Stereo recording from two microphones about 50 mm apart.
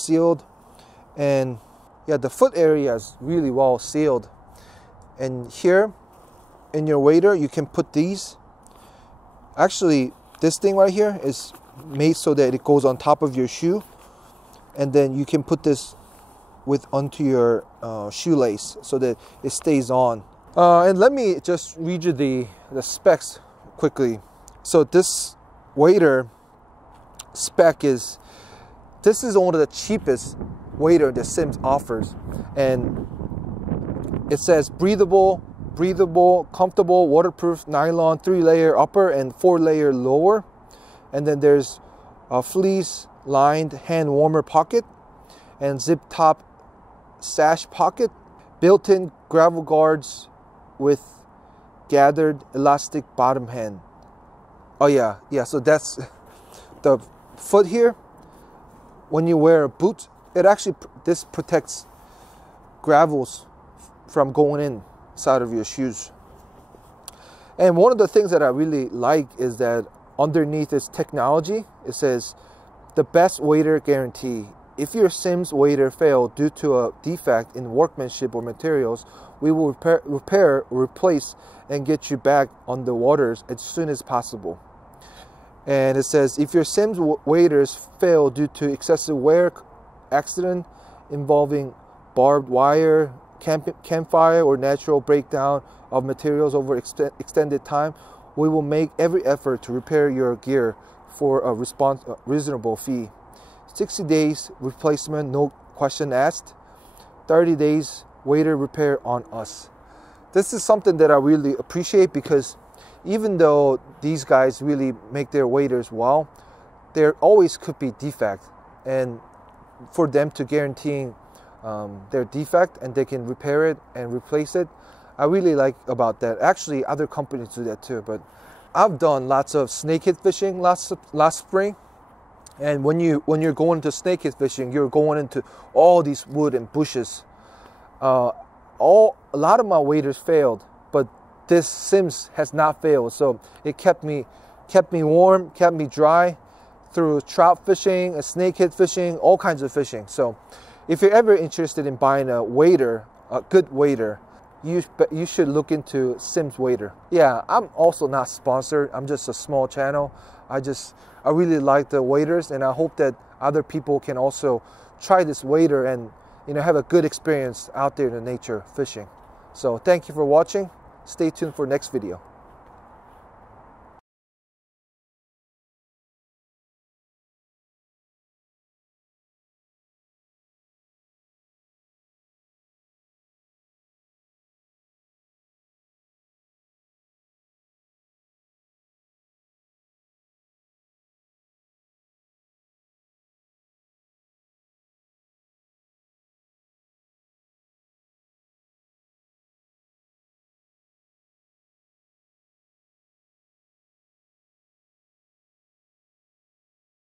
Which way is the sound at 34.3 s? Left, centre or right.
Right.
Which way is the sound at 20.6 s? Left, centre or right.
Centre.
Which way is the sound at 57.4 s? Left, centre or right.
Centre.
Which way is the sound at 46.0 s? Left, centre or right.
Centre.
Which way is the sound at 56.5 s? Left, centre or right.
Centre.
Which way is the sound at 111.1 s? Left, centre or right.
Right.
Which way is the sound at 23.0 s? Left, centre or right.
Centre.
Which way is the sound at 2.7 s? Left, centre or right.
Right.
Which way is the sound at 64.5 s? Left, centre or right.
Right.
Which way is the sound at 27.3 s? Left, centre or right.
Centre.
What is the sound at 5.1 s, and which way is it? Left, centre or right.
Speech, centre.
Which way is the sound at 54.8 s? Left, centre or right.
Centre.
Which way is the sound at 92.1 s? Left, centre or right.
Right.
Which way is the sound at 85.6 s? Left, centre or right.
Centre.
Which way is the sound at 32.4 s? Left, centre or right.
Centre.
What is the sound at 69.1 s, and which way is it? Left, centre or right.
Speech, right.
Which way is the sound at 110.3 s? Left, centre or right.
Centre.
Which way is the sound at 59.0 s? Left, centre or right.
Centre.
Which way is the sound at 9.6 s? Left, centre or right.
Centre.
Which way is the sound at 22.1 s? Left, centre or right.
Right.